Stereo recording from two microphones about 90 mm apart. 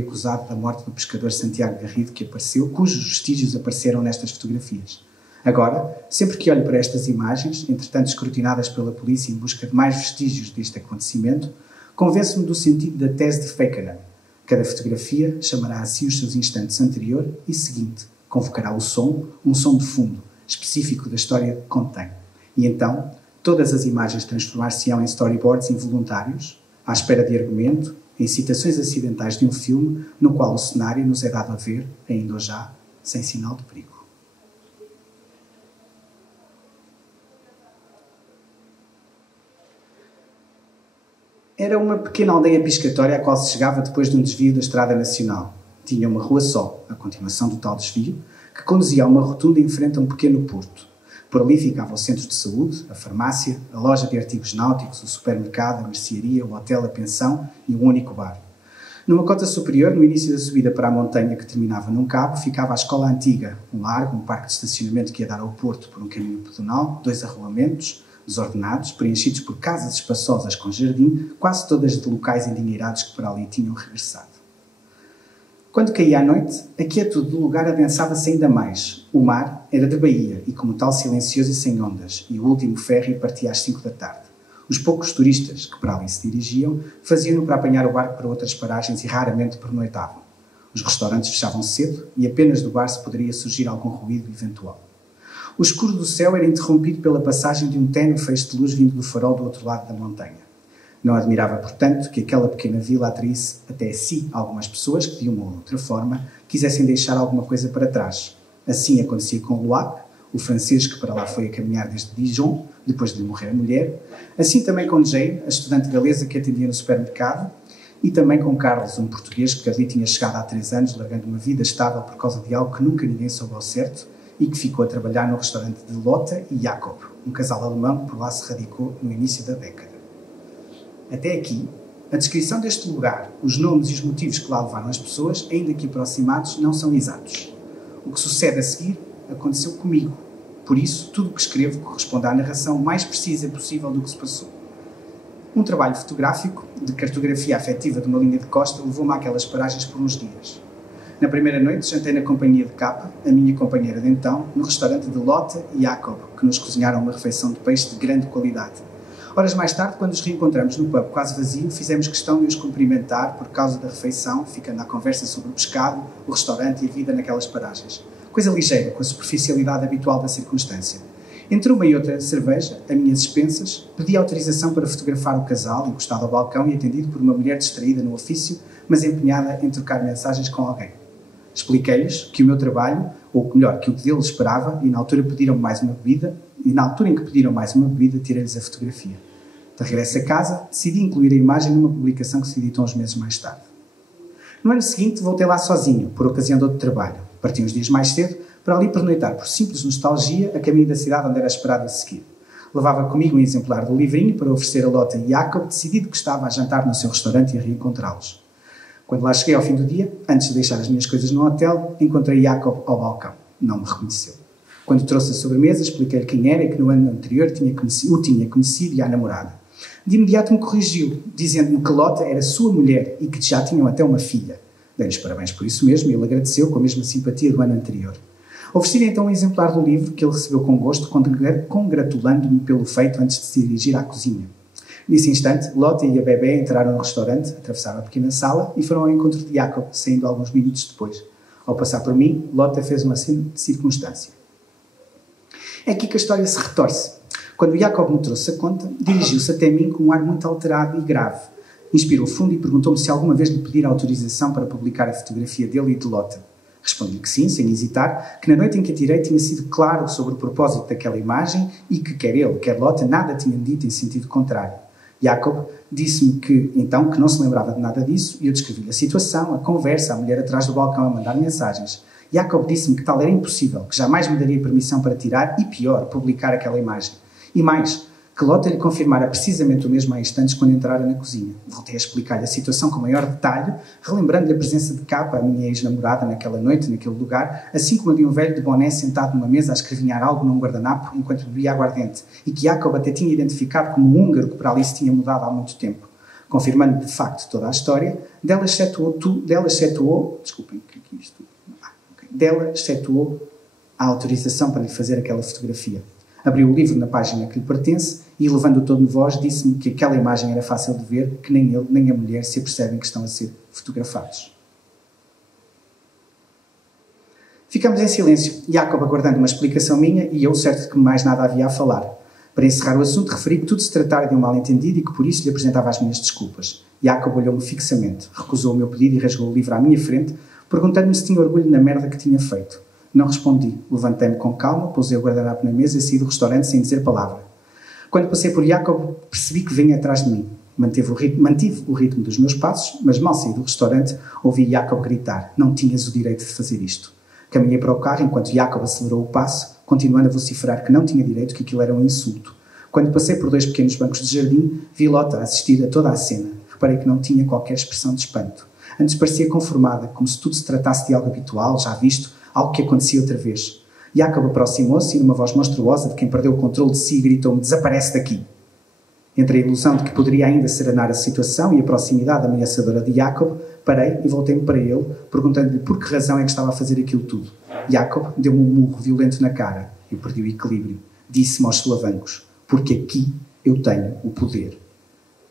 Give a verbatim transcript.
acusado da morte do pescador Santiago Garrido, que apareceu, cujos vestígios apareceram nestas fotografias. Agora, sempre que olho para estas imagens, entretanto escrutinadas pela polícia em busca de mais vestígios deste acontecimento, convenço-me do sentido da tese de Feikanam. Cada fotografia chamará a si os seus instantes anterior e seguinte, convocará o som, um som de fundo, específico da história que contém. E então, todas as imagens transformar-se-ão em storyboards involuntários, à espera de argumento, em citações acidentais de um filme no qual o cenário nos é dado a ver, ainda já, sem sinal de perigo. Era uma pequena aldeia piscatória a qual se chegava depois de um desvio da Estrada Nacional. Tinha uma rua só, a continuação do tal desvio, que conduzia a uma rotunda em frente a um pequeno porto. Por ali ficava o centro de saúde, a farmácia, a loja de artigos náuticos, o supermercado, a mercearia, o hotel, a pensão e um único bar. Numa cota superior, no início da subida para a montanha que terminava num cabo, ficava a escola antiga, um largo, um parque de estacionamento que ia dar ao porto por um caminho pedonal, dois arruamentos desordenados, preenchidos por casas espaçosas com jardim, quase todas de locais endinheirados que para ali tinham regressado. Quando caía a noite, a quietude do lugar adensava-se ainda mais. O mar era de baía e, como tal, silencioso e sem ondas, e o último ferry partia às cinco da tarde. Os poucos turistas que para ali se dirigiam faziam-no para apanhar o barco para outras paragens e raramente pernoitavam. Os restaurantes fechavam cedo e apenas do bar se poderia surgir algum ruído eventual. O escuro do céu era interrompido pela passagem de um ténue feixe de luz vindo do farol do outro lado da montanha. Não admirava, portanto, que aquela pequena vila atraísse até a si algumas pessoas que, de uma ou outra forma, quisessem deixar alguma coisa para trás. Assim acontecia com Loac, o francês que para lá foi a caminhar desde Dijon, depois de lhe morrer a mulher. Assim também com Jane, a estudante galesa que atendia no supermercado, e também com Carlos, um português que ali tinha chegado há três anos, largando uma vida estável por causa de algo que nunca ninguém soube ao certo, e que ficou a trabalhar no restaurante de Lotta e Jacob, um casal alemão que por lá se radicou no início da década. Até aqui, a descrição deste lugar, os nomes e os motivos que lá levaram as pessoas, ainda que aproximados, não são exatos. O que sucede a seguir aconteceu comigo. Por isso, tudo o que escrevo corresponde à narração mais precisa possível do que se passou. Um trabalho fotográfico, de cartografia afetiva de uma linha de costa, levou-me àquelas paragens por uns dias. Na primeira noite, jantei na companhia de Capa, a minha companheira de então, no restaurante de Lotta e Jacob, que nos cozinharam uma refeição de peixe de grande qualidade. Horas mais tarde, quando nos reencontramos no pub quase vazio, fizemos questão de os cumprimentar por causa da refeição, ficando à conversa sobre o pescado, o restaurante e a vida naquelas paragens. Coisa ligeira, com a superficialidade habitual da circunstância. Entre uma e outra cerveja, a minhas expensas, pedi autorização para fotografar o casal, encostado ao balcão e atendido por uma mulher distraída no ofício, mas empenhada em trocar mensagens com alguém. Expliquei-lhes que o meu trabalho, ou melhor, que o que deles esperava, e na altura pediram mais uma bebida, e na altura em que pediram mais uma bebida, tirei-lhes a fotografia. De regresso a casa, decidi incluir a imagem numa publicação que se editou uns meses mais tarde. No ano seguinte voltei lá sozinho, por ocasião de outro trabalho. Parti uns dias mais cedo para ali pernoitar por simples nostalgia a caminho da cidade onde era esperado a seguir. Levava comigo um exemplar do livrinho para oferecer a Lotte e Jacob, decidido que estava a jantar no seu restaurante e a reencontrá-los. Quando lá cheguei ao fim do dia, antes de deixar as minhas coisas no hotel, encontrei Jacob ao balcão. Não me reconheceu. Quando trouxe a sobremesa, expliquei-lhe quem era e que no ano anterior tinha conhecido, o tinha conhecido e a namorada. De imediato me corrigiu, dizendo-me que Lotte era sua mulher e que já tinham até uma filha. Dei-lhes parabéns por isso mesmo e ele agradeceu com a mesma simpatia do ano anterior. Ofereci-lhe então um exemplar do livro que ele recebeu com gosto, congratulando-me pelo feito antes de se dirigir à cozinha. Nesse instante, Lotte e a bebê entraram no restaurante, atravessaram a pequena sala e foram ao encontro de Jacob, saindo alguns minutos depois. Ao passar por mim, Lotte fez uma cena de circunstância. É aqui que a história se retorce. Quando Jacob me trouxe a conta, dirigiu-se até mim com um ar muito alterado e grave. Inspirou fundo e perguntou-me se alguma vez lhe pedira autorização para publicar a fotografia dele e de Lotte. Respondi-lhe que sim, sem hesitar, que na noite em que a tirei tinha sido claro sobre o propósito daquela imagem e que quer ele, quer Lotte, nada tinham dito em sentido contrário. Jacob disse-me que, então, que não se lembrava de nada disso e eu descrevi-lhe a situação, a conversa, a mulher atrás do balcão a mandar mensagens. Jacob disse-me que tal era impossível, que jamais me daria permissão para tirar e, pior, publicar aquela imagem. E mais, que Lotte lhe confirmara precisamente o mesmo há instantes quando entrara na cozinha. Voltei a explicar-lhe a situação com maior detalhe, relembrando-lhe a presença de Capa, a minha ex-namorada, naquela noite, naquele lugar, assim como a de um velho de boné sentado numa mesa a escrevinhar algo num guardanapo enquanto bebia aguardente, e que Jacob até tinha identificado como um húngaro que para ali se tinha mudado há muito tempo. Confirmando de facto toda a história, dela excetuou, tu, dela excetuou, desculpem, que aqui isto, ah, okay, dela excetuou a autorização para lhe fazer aquela fotografia. Abriu o livro na página que lhe pertence e, levando o tom de voz, disse-me que aquela imagem era fácil de ver, que nem ele nem a mulher se apercebem que estão a ser fotografados. Ficamos em silêncio, Jacob aguardando uma explicação minha e eu certo de que mais nada havia a falar. Para encerrar o assunto, referi que tudo se tratara de um mal-entendido e que por isso lhe apresentava as minhas desculpas. Jacob olhou-me fixamente, recusou o meu pedido e rasgou o livro à minha frente, perguntando-me se tinha orgulho na merda que tinha feito. Não respondi. Levantei-me com calma, pousei o guardanapo na mesa e saí do restaurante sem dizer palavra. Quando passei por Jacob, percebi que vinha atrás de mim. Manteve o ritmo, mantive o ritmo dos meus passos, mas mal saí do restaurante, ouvi Jacob gritar: não tinhas o direito de fazer isto. Caminhei para o carro enquanto Jacob acelerou o passo, continuando a vociferar que não tinha direito, que aquilo era um insulto. Quando passei por dois pequenos bancos de jardim, vi Lotte a assistir a toda a cena. Reparei que não tinha qualquer expressão de espanto. Antes parecia conformada, como se tudo se tratasse de algo habitual, já visto, algo que acontecia outra vez. Jacob aproximou-se e, numa voz monstruosa de quem perdeu o controle de si, gritou-me: desaparece daqui! Entre a ilusão de que poderia ainda serenar a situação e a proximidade ameaçadora de Jacob, parei e voltei-me para ele, perguntando-lhe por que razão é que estava a fazer aquilo tudo. Jacob deu-me um murro violento na cara. Eu perdi o equilíbrio. Disse-me aos solavancos: porque aqui eu tenho o poder.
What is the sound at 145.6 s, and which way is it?
Speech, 10° right (ahead or behind).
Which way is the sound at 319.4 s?
10° right (ahead or behind).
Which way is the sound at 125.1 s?
20° right (ahead or behind).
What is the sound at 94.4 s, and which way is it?
A man's voice, 20° right (ahead or behind).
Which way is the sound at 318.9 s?
25° right (ahead or behind).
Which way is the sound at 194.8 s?
5° right (ahead or behind).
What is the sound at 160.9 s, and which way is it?
A man's voice, 25° right (ahead or behind).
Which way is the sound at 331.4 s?
25° right (ahead or behind).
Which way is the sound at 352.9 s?
15° right (ahead or behind).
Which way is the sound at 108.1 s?
5° right (ahead or behind).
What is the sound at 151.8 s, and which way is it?
Speech, 5° right (ahead or behind).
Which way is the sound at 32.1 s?
10° right (ahead or behind).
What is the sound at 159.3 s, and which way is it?
Speech, 5° right (ahead or behind).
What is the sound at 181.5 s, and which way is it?
Speech, 10° right (ahead or behind).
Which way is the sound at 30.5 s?
5° right (ahead or behind).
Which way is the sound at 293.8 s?
30° right (ahead or behind).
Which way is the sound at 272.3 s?
10° right (ahead or behind).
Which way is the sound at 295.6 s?
10° right (ahead or behind).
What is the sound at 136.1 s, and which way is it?
Speech, 10° right (ahead or behind).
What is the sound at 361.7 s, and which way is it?
Speech, 10° right (ahead or behind).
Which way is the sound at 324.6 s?
5° right (ahead or behind).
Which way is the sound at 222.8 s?
20° right (ahead or behind).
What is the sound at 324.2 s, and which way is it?
Speech, 30° right (ahead or behind).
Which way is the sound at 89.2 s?
25° right (ahead or behind).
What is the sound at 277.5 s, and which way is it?
A man's voice, 10° right (ahead or behind).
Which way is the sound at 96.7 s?
25° right (ahead or behind).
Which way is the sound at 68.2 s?
5° right (ahead or behind).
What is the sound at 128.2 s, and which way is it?
Speech, 5° right (ahead or behind).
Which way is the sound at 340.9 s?
10° right (ahead or behind).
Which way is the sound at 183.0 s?
35° right (ahead or behind).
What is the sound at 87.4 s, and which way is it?
Speech, 25° right (ahead or behind).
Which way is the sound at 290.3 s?
30° right (ahead or behind).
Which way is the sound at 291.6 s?
10° right (ahead or behind).